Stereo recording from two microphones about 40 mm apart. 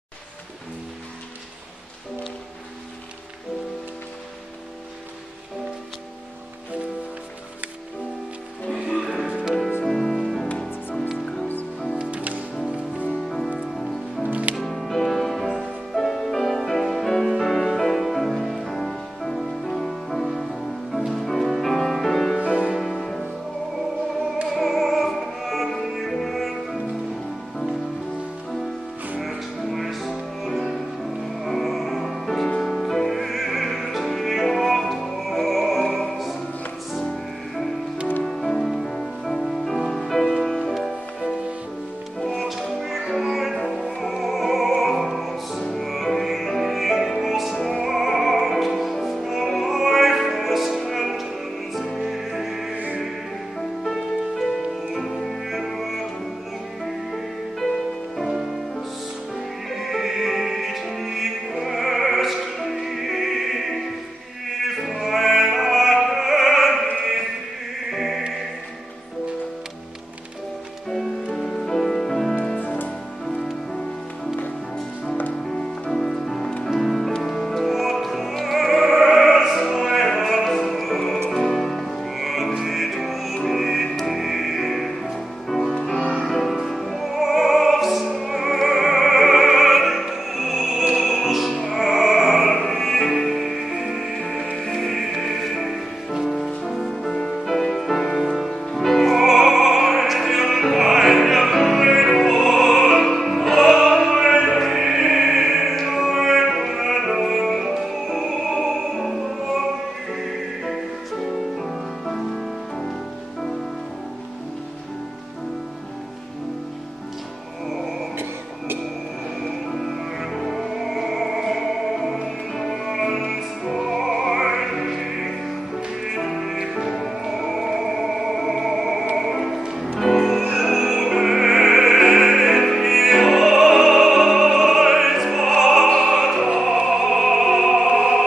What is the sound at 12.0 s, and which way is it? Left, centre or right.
Music, right.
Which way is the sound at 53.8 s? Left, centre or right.
Centre.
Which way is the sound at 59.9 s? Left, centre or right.
Centre.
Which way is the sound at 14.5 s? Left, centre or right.
Centre.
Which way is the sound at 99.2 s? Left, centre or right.
Centre.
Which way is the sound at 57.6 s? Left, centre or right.
Centre.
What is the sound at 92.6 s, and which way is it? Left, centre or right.
Music, centre.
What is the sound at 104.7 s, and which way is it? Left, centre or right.
Music, centre.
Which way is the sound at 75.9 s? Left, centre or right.
Centre.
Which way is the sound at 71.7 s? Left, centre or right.
Centre.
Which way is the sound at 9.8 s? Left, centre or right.
Centre.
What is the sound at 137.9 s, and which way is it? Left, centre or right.
Music, centre.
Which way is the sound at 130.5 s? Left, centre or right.
Centre.